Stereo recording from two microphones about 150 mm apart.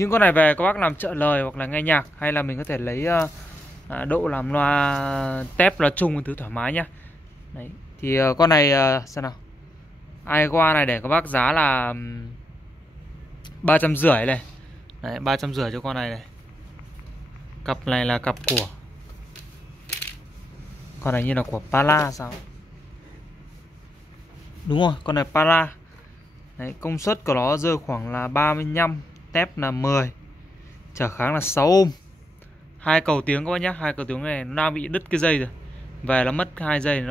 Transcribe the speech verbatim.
Những con này về các bác làm trợ lời hoặc là nghe nhạc, hay là mình có thể lấy uh, à, độ làm loa tép, loa chung thứ thoải mái nhá. Đấy. Thì uh, con này uh, xem nào, Aiwa này để các bác giá là um, ba trăm rưỡi này. Đấy, ba trăm rưỡi cho con này này. Cặp này là cặp của, con này như là của Pala sao? Đúng rồi, con này Pala. Đấy, công suất của nó rơi khoảng là ba mươi lăm, tép là mười, trở kháng là sáu ôm. Hai cầu tiếng các bác nhé, hai cầu tiếng này nó đang bị đứt cái dây rồi. Về nó mất hai dây.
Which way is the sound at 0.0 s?
15° left (ahead or behind).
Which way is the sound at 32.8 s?
5° left (ahead or behind).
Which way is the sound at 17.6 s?
5° left (ahead or behind).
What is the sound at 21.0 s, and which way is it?
Speech, 15° left (ahead or behind).